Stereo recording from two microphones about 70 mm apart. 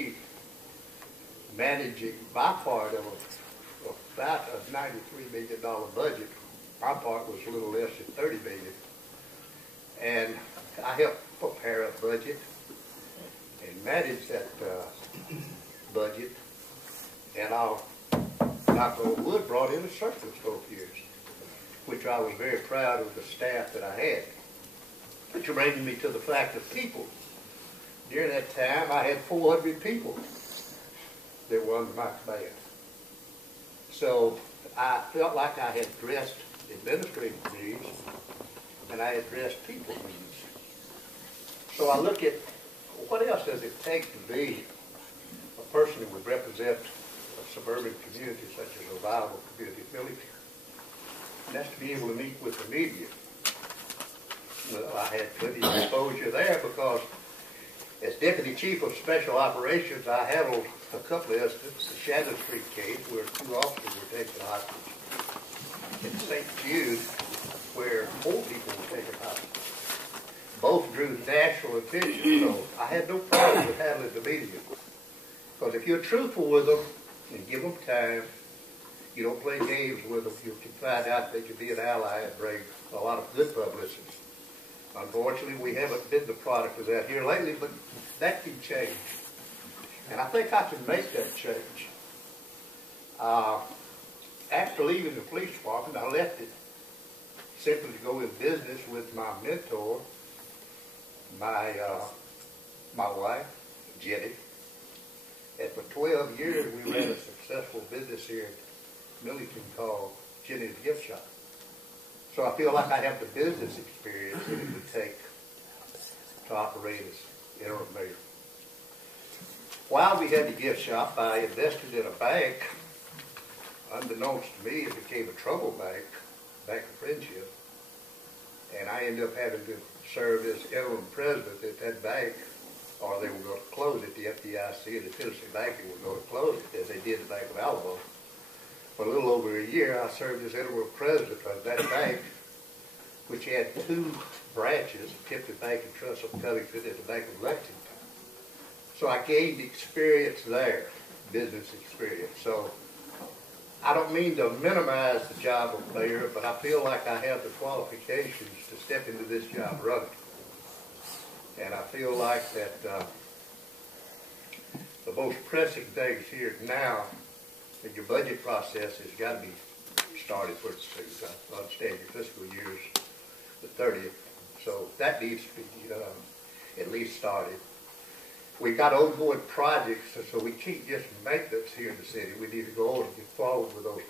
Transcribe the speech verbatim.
managing my part of, a, of about a ninety-three million dollar budget. My part was a little less than thirty million. And I helped prepare a budget and manage that uh, budget. And our Doctor Wood brought in a surplus both years, which I was very proud of the staff that I had. Which brings me to the fact of people. During that time, I had four hundred people that were under my command. So I felt like I had addressed administrative needs and I addressed people needs. So I look at what else does it take to be a person who would represent a suburban community such as a viable community village. And that's to be able to meet with the media. Well, I had plenty of exposure there because as Deputy Chief of Special Operations, I handled a couple of incidents, the Shannon Street case where two officers were taken hostage, in Saint Jude where four people were taken hostage. Both drew national attention, so I had no problem with handling the media. Because if you're truthful with them and give them time, you don't play games with them, you can find out they can be an ally and bring a lot of good publicity. Unfortunately, we haven't been the product of that here lately, but that can change. And I think I can make that change. Uh, after leaving the police department, I left it simply to go in business with my mentor, my uh, my wife, Jenny. And for twelve years, we ran a successful business here in Millington called Jenny's Gift Shop. So I feel like I have the business experience that it would take to operate as interim mayor. While we had the gift shop, I invested in a bank. Unbeknownst to me, it became a trouble bank, Bank of Friendship. And I ended up having to serve as interim president at that bank, or they were going to close it. The F D I C and the Tennessee Banking were going to close it, as they did the Bank of Alamo. For a little over a year, I served as interim president of that bank, which had two branches, Tipton Bank and Trust of Covington and the Bank of Lexington. So I gained experience there, business experience. So I don't mean to minimize the job of mayor, but I feel like I have the qualifications to step into this job running. And I feel like that uh, the most pressing things here now, that your budget process has got to be started for the soon. I understand your fiscal year is the thirtieth, so that needs to be um, at least started. We've got ongoing projects, so we can't just maintenance here in the city. We need to go on and get forward with those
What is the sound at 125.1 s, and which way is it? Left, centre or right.
Speech, centre.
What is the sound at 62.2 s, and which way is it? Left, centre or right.
Speech, left.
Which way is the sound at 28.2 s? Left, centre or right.
Centre.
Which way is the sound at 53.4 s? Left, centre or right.
Left.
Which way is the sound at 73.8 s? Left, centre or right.
Centre.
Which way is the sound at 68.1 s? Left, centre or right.
Centre.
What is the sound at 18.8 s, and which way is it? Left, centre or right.
Speech, centre.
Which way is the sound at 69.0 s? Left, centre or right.
Centre.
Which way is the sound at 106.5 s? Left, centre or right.
Right.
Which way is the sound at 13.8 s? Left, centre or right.
Centre.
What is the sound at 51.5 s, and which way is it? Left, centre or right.
Speech, centre.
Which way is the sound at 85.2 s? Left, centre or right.
Centre.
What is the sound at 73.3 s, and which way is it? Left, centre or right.
Speech, right.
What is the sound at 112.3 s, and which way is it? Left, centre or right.
Speech, centre.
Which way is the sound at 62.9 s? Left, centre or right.
Centre.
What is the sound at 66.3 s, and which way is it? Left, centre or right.
Speech, centre.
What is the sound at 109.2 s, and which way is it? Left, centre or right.
Speech, centre.